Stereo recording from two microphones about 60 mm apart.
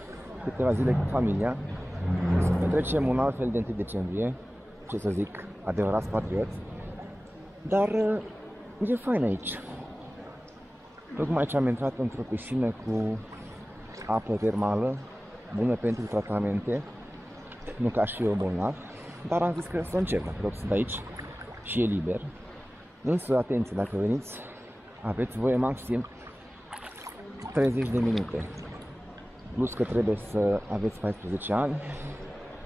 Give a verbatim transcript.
câteva zile cu familia. Să petrecem un alt fel de întâi decembrie, ce să zic, adevărați patrioți. Dar e fain aici. Tocmai ce am intrat într-o piscină cu apă termală, bună pentru tratamente, nu ca și eu bolnav, dar am zis că să încep, dacă rog, sunt aici și e liber. Însă, atenție, dacă veniți, aveți voie maxim treizeci de minute. Plus că trebuie să aveți paisprezece ani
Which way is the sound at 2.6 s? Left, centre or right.
Right.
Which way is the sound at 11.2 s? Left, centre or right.
Right.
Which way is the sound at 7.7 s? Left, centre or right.
Right.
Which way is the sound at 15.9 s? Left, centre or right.
Right.